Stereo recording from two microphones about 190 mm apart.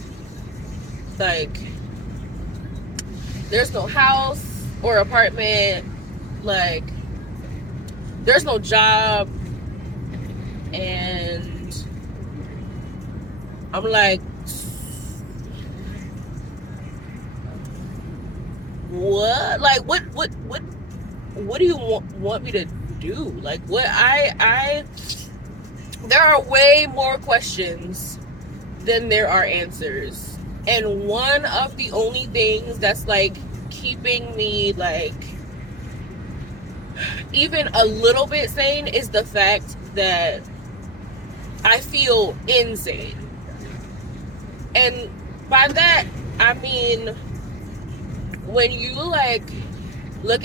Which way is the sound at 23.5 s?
15° right (ahead or behind).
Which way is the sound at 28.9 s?
20° right (ahead or behind).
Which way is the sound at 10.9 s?
20° right (ahead or behind).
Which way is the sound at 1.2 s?
15° right (ahead or behind).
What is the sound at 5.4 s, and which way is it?
Speech, 15° right (ahead or behind).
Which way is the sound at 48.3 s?
20° right (ahead or behind).